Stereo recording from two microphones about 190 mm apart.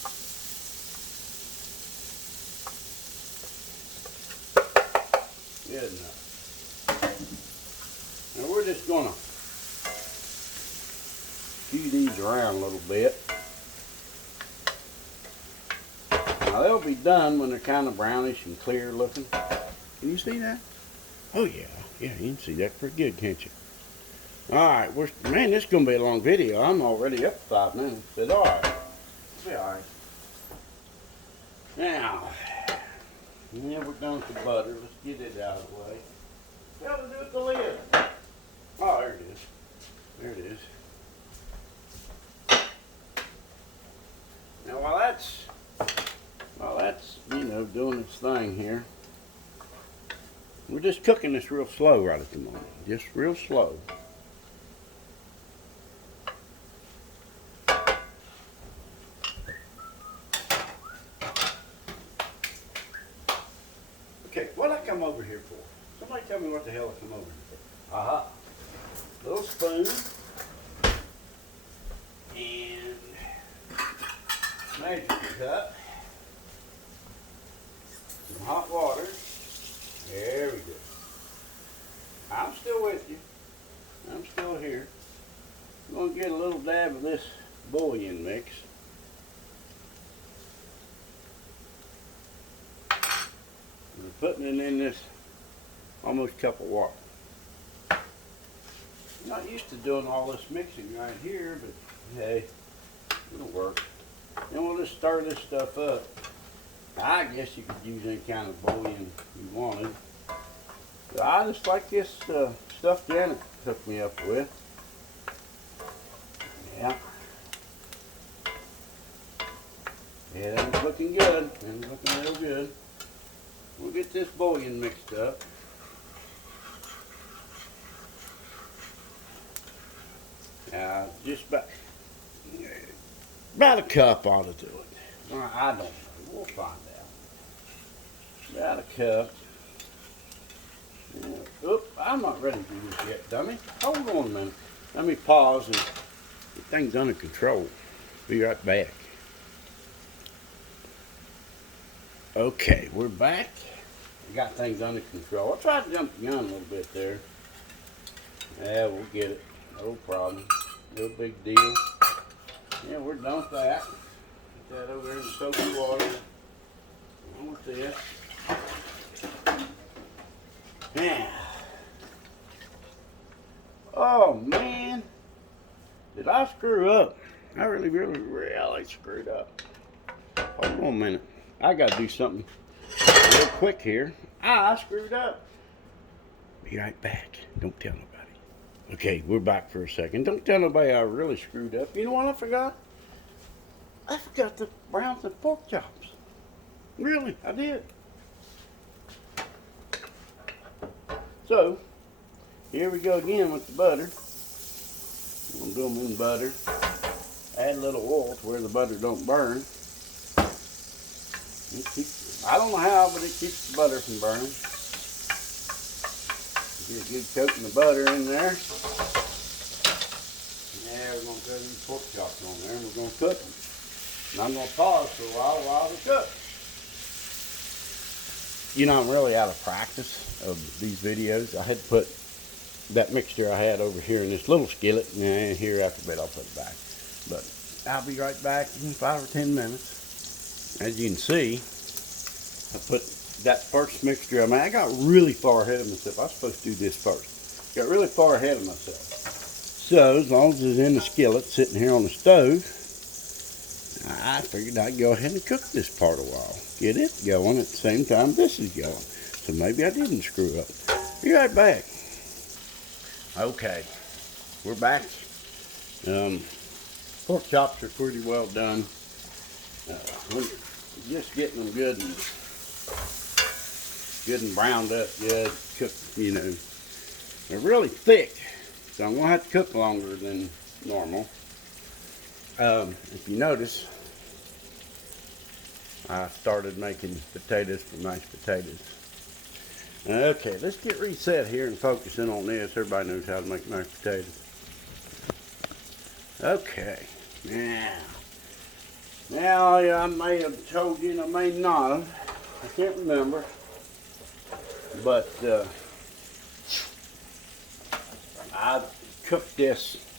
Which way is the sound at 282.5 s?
45° left (ahead or behind).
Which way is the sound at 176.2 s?
25° left (ahead or behind).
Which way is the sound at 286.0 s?
15° left (ahead or behind).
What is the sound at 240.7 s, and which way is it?
Speech, centre (ahead or behind).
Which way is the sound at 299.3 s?
25° left (ahead or behind).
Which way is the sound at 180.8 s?
55° left (ahead or behind).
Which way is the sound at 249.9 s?
50° left (ahead or behind).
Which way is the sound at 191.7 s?
30° left (ahead or behind).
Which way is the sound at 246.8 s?
50° left (ahead or behind).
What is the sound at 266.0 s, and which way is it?
Speech, 40° left (ahead or behind).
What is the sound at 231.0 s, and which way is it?
Speech, 20° left (ahead or behind).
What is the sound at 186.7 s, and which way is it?
Speech, 55° left (ahead or behind).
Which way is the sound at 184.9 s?
35° left (ahead or behind).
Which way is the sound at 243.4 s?
50° left (ahead or behind).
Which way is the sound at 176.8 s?
45° left (ahead or behind).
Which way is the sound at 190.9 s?
60° left (ahead or behind).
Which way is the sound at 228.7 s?
45° left (ahead or behind).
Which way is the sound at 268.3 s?
60° left (ahead or behind).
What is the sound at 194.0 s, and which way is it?
A woman's voice, 20° left (ahead or behind).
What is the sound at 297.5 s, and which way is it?
Speech, 65° left (ahead or behind).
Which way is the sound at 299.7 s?
Centre (ahead or behind).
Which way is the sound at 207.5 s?
30° left (ahead or behind).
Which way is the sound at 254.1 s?
55° left (ahead or behind).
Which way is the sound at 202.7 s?
20° left (ahead or behind).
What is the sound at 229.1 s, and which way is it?
Speech, 25° left (ahead or behind).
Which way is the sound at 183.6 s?
55° left (ahead or behind).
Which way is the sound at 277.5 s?
70° left (ahead or behind).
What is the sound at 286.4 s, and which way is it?
Speech, 15° left (ahead or behind).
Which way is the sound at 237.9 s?
15° left (ahead or behind).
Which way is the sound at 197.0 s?
45° left (ahead or behind).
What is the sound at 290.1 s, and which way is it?
Speech, 35° left (ahead or behind).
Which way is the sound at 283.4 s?
15° left (ahead or behind).